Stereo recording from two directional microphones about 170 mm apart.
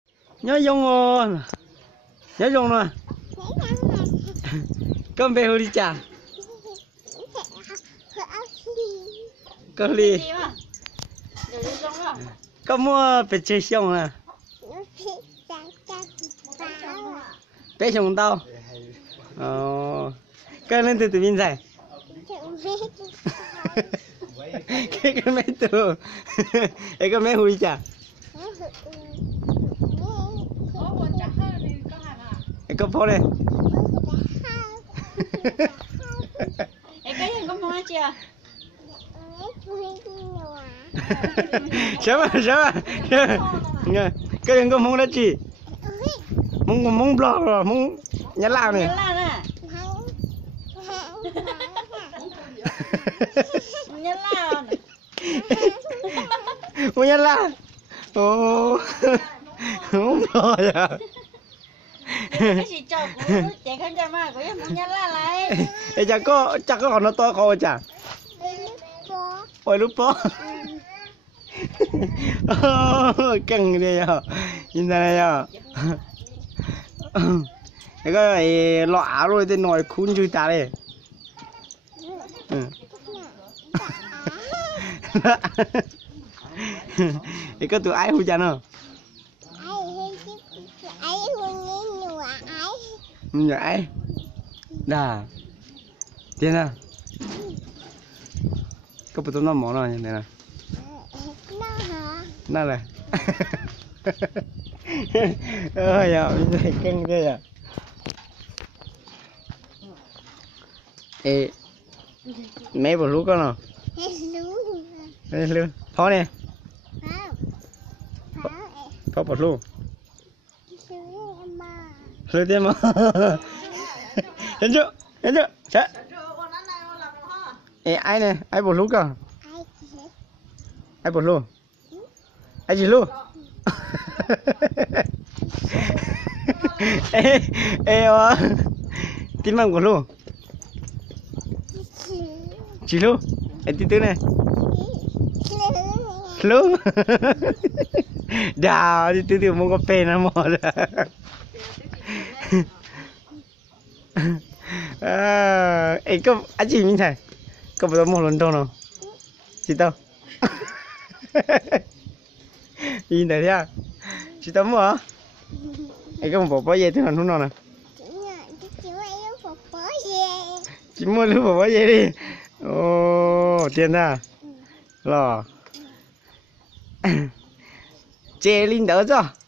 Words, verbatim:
nhớ dùng rồi nhớ dùng rồi con bé đi chả con đi con mua bé chơi xong à bé xong tao ờ con lên từ từ bên này cái con bé từ cái con bé hùi chả cái con phố đây cái gì con phố chưa sao mà sao mà cái gì con phố đó chị mông mông blog rồi mông nhát lao này nhát lao mông nhát lao ô mông blog à cái gì cho cũng chạy không ra mà cũng mông nhát lao lại ê chắc có chắc có còn nó to không chả ôi lúc bó căng đây à nhìn này à cái này lọ rồi thì nồi khun chui ta đây cái có tụi ai hùi chả nào nhảy ai đà tiền à có bữa nó mỏ nào như này nè nó này ơi à mình căng thế à ê mấy bộ lú con nào lú lú phó nè phó bột lú lú thêm mà đến chưa đến chưa chết ê ai nè ai bột lú cơ ai bột lú ai gì lú ê ê à tin măng của lú chị lú em tin tướng này lú đào đi từ từ muốn có phê nó mò ra ê có anh chị mình thấy có bao giờ một lần đâu nào chị tao nhìn thấy chưa chị tao mua ê có một bộ bó dê thế nào không nào nè chị mua luôn bộ bó dê đi ồ tiền à lò chê linh đỡ cho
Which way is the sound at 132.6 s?
15° right (ahead or behind).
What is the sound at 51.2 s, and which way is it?
Baby laughter, 30° right (ahead or behind).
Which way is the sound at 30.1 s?
30° right (ahead or behind).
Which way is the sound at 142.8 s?
5° left (ahead or behind).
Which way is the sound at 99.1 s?
15° right (ahead or behind).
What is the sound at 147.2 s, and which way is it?
Speech, 10° left (ahead or behind).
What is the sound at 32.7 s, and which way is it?
Speech, 20° right (ahead or behind).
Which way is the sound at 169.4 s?
30° right (ahead or behind).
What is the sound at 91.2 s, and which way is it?
Babbling, 15° right (ahead or behind).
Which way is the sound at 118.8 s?
25° right (ahead or behind).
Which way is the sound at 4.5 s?
10° right (ahead or behind).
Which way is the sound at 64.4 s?
20° right (ahead or behind).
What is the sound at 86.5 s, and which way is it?
Speech, 5° right (ahead or behind).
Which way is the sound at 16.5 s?
10° right (ahead or behind).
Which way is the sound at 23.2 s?
20° right (ahead or behind).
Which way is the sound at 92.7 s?
10° right (ahead or behind).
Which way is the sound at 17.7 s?
20° right (ahead or behind).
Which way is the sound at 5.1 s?
10° right (ahead or behind).